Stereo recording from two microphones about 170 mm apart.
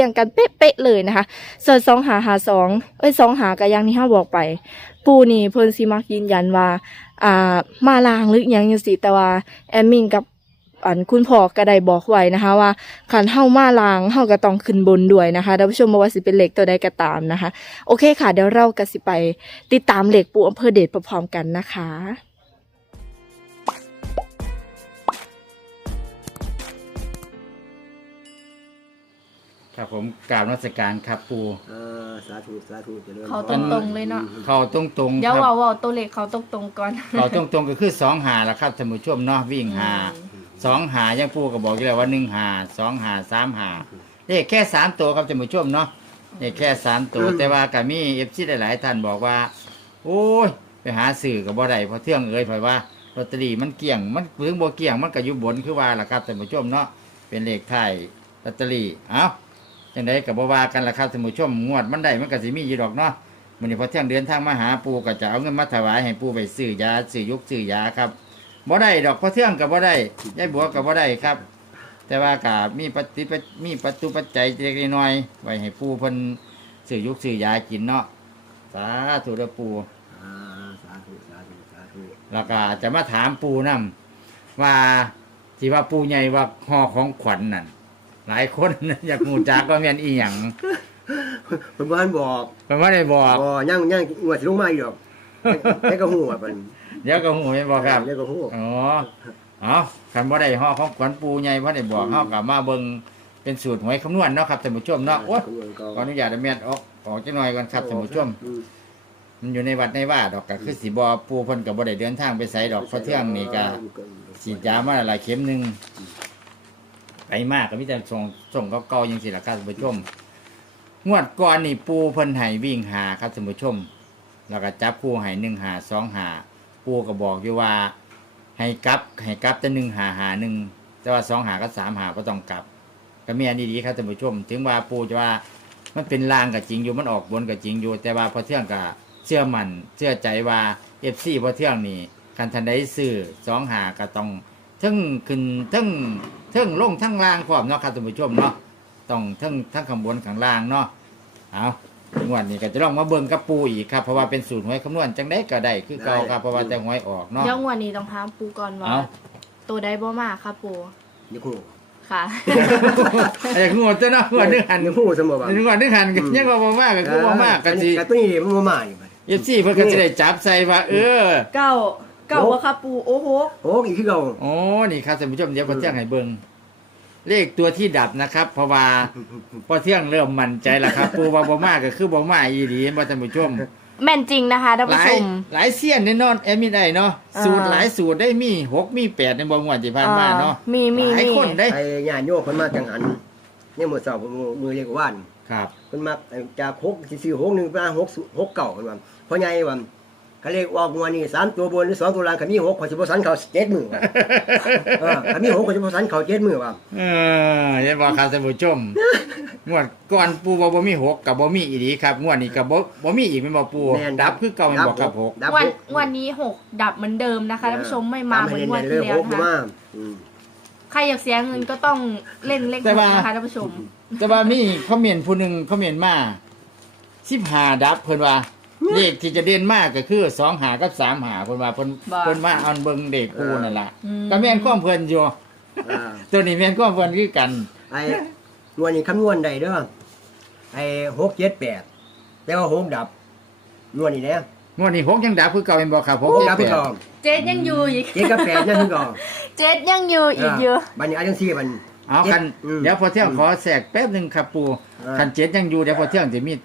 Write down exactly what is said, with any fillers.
อย่างกันเป๊ะๆเลยนะคะส่วนสองหาหาสองเอ้ยสองหากะอย่างที่ห้าบอกไปปูนี่เพิ่นสิมักยืนยันว่าอ่ามาลางหรืออย่างจังซี่แต่ว่าแอดมินกับอันคุณพ่อก็ได้บอกไว้นะคะว่าขันเฮามาลางเฮาก็ต้องขึ้นบนด้วยนะคะท่านผู้ชมบ่ว่าสิเป็นเลขตัวใดก็ตามนะคะโอเคค่ะเดี๋ยวเราก็สิไปติดตามเลขปู่อำเภอเดชพร้อมๆกันนะคะครับผมกราบนมัสการครับปู่เออสาธุสาธุเจริญเขาตรงๆเลยเนาะเขาตรงๆเดี๋ยวว่าว่าตัวเลขเขาตรงๆก่อนเขาตรงๆก็คือสองหาล่ะครับท่านผู้ชมเนาะวิ่งหาสองหายังปู่ก็บอกอยู่แล้วว่าหนึ่งหาสองหาสามหาเลขแค่สามตัวครับท่านผู้ชมเนาะเลขแค่สามตัวแต่ว่าก็มี เอฟ ซี หลายๆท่านบอกว่าโอ้ยไปหาสื่อก็บ่ได้เพราะเทื่องเอ้ยเพราะว่าลอตเตอรี่มันเกี่ยงมันถึงบ่เกี่ยงมันก็อยู่บนคือว่าล่ะครับท่านผู้ชมเนาะเป็นเลขท้ายลอตเตอรี่เอ้าจังได๋ก็บ่ว่ากันล่ะครับท่านผู้ชมงวดมันได้มันก็สิมีอยู่ดอกเนาะมื้อนี้พอเที่ยงเดินทางมาหาปู่ก็จะเอาเงินมาถวายให้ปู่ไปซื้อยาซื้อยุกซื้อยาครับบ่ได้ดอกพอเที่ยงก็บ่ได้ยายบัวก็บ่ได้ครับแต่ว่าก็มีปฏิมีประตูปัจจัยเล็กน้อยไว้ให้ปู่เพิ่นซื้อยุกซื้อยากินเนาะสาธุเด้อปู่อ่าสาธุสาธุสาธุแล้วก็จะมาถามปู่นำว่าที่ว่าปู่ใหญ่ว่าห่อของขวัญนั่นหลายคนอยากหูจักว่าแม่นอีหยังเพิ่นบ่ทันบอกเพิ่นบ่ได้บอกบ่ยังยังงวดสิลงมาอีกดอกแล้วก็ฮู้ว่าเพิ่นเดี๋ยวก็ฮู้แม่นบ่ครับเดี๋ยวก็ฮู้อ๋อเอ้าคันบ่ได้ฮอของขวัญปู่ใหญ่บ่ได้บอกเฮาก็มาเบิ่งเป็นสูตรหวยคำนวณเนาะครับท่านผู้ชมเนาะโอ๊ยขออนุญาตแม่นออกออกจักหน่อยก่อนครับท่านผู้ชมมันอยู่ในวัดในว่าดอกก็คือสิบ่ปู่เพิ่นก็บ่ได้เดินทางไปไสดอกเพราะเที่ยงนี่ก็ฉีดยามาหลายเข็มนึงไปมากก็มีแต่ส่งส่งเก่าๆยังสิล่ะครับท่านผู้ชมงวดก่อนนี่ปูเพิ่นให้วิ่งหาครับท่านผู้ชมแล้วก็จับคู่ให้หนึ่งหาสองหาปูก็บอกอยู่ว่าให้กลับให้กลับแต่หนึ่งหาหาหนึ่งแต่ว่าสองหาก็สามหาก็ต้องกลับก็มีอันดีๆครับท่านผู้ชมถึงว่าปูจะว่ามันเป็นลางก็จริงอยู่มันออกบนก็จริงอยู่แต่ว่าพอเที่ยงก็เชื่อมั่นเชื่อใจว่า เอฟ ซี พอเที่ยงนี่คันทันได้ซื้อสองหาก็ต้องทั้งขึ้นทั้งทั้งลงทั้งล่างความเนาะครับท่านผู้ชมเนาะต้องทั้งทั้งข้างบนข้างล่างเนาะเอางวดนี้ก็จะลองมาเบิ่งกับปูอีกครับเพราะว่าเป็นสูตรหวยคำนวณจังได้ก็ได้คือเก่าครับเพราะว่าแต่หวยออกเนาะเดี๋ยวงวดนี้ต้องถามปูก่อนว่าตัวใดบ่มาครับปูนี่คู่ค่ะไอ้งูตัวเนาะงวดนึงหันงูเสมอบ่งวดนึงหันก็ยังบ่มาก็คือบ่มาก็สิก็ตัวนี้มันบ่มานี่บัด เอฟ ซี เพิ่นก็สิได้จับใส่ว่าเออเก้าเก้าบ่ครับปูโอ้โหโอ้อีกคือเก่าอ๋อนี่ครับท่านผู้ชมเดี๋ยวพอเที่ยงให้เบิ่งเลขตัวที่ดับนะครับเพราะว่าพอเที่ยงเริ่มมั่นใจแล้วครับปูว่าบ่มาก็คือบ่มาอีหลีบ่ท่านผู้ชมแม่นจริงนะคะท่านผู้ชมหลายเสี้ยนแน่นอนแอดมินได้เนาะสูตรหลายสูตรได้มีหกมีแปดในบ่งวดที่ผ่านมาเนาะมีมีหลายคนได้ไอ้ญาติโยมเพิ่นมาจังหันเนี่ยมื้อเช้ามื้อเรียกว่านครับเพิ่นมักจากหกสิซื้อหกหนึ่งมาหก หกเก้าเพิ่นว่าพ่อใหญ่ว่าเขาเรียกออกงวดนี้สามตัวบนหรือสองตัวล่างก็มีหกขอสิบ่สันเขาเจ็ดมื้อเออก็มีหกขอสิบ่สันเขาเจ็ดมื้อว่าเออเห็นบ่ครับท่านผู้ชมงวดก่อนปู่ว่าบ่มีหกก็บ่มีอีหลีครับงวดนี้ก็บ่บ่มีอีกแม่นบ่ปู่ดับคือเก่าแม่นบ่ครับหกวันวันนี้หกดับเหมือนเดิมนะคะท่านผู้ชมไม่มาเหมือนงวดที่แล้วนะคะใครอยากเสียเงินก็ต้องเล่นเลขนะคะท่านผู้ชมแต่ว่ามีคอมเมนต์ผู้นึงคอมเมนต์มาสิบห้าดับเพิ่นว่าเลขที่จะเด่นมากก็คือสองหากับสามหาเพิ่นว่าเพิ่นเพิ่นมาเอาเบิ่งเด็กปูนั่นล่ะก็แม่นความเพิ่นอยู่ตัวนี้แม่นความเพิ่นคือกันไอ้งวดนี้คำนวณได้เด้อไอ้หก เจ็ด แปดแต่ว่าหกดับงวดนี้แหละงวดนี้หกยังดับคือเก่าแม่นบ่ครับหกดับคือเก่าเจ็ดยังอยู่อีกเจ็ดกับแปดยังคือเก่าเจ็ดยังอยู่อีกอยู่บัดนี้อาจังซี่บัดเอาคันเดี๋ยวพอเที่ยงขอแทรกแป๊บนึงครับปู่คันเจ็ดยังอยู่เดี๋ยวพอเที่ยงจะมี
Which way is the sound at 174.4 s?
55° right (ahead or behind).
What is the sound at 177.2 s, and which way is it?
Speech, 50° right (ahead or behind).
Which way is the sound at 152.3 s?
45° right (ahead or behind).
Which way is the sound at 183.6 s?
5° left (ahead or behind).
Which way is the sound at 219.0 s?
10° left (ahead or behind).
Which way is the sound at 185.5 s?
45° right (ahead or behind).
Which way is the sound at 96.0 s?
Centre (ahead or behind).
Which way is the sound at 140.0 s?
50° right (ahead or behind).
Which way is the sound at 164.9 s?
Centre (ahead or behind).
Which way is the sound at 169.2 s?
45° right (ahead or behind).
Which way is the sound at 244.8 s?
55° right (ahead or behind).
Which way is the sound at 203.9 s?
55° right (ahead or behind).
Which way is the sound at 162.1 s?
5° left (ahead or behind).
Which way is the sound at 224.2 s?
40° right (ahead or behind).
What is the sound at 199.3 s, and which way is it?
Speech, centre (ahead or behind).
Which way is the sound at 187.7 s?
45° right (ahead or behind).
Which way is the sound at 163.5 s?
50° right (ahead or behind).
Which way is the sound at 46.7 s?
45° right (ahead or behind).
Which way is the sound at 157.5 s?
5° left (ahead or behind).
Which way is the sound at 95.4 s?
65° right (ahead or behind).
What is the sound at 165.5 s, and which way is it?
Speech, 50° right (ahead or behind).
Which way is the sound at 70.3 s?
50° right (ahead or behind).